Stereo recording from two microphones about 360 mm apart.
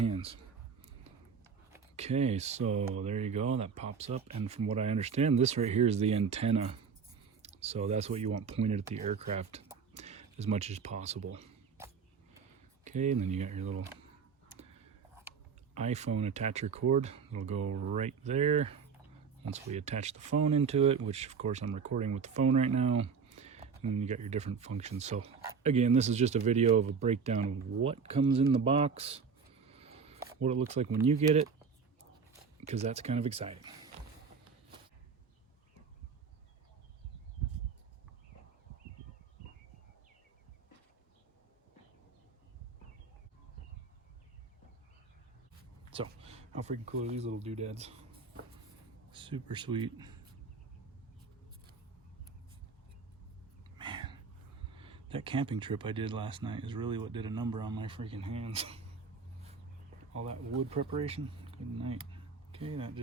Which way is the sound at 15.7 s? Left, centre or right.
Centre.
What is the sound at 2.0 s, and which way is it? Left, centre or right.
Speech, centre.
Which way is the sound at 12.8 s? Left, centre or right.
Centre.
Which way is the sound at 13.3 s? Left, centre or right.
Centre.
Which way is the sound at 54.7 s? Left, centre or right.
Centre.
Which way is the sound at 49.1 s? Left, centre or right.
Centre.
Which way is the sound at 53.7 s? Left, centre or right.
Centre.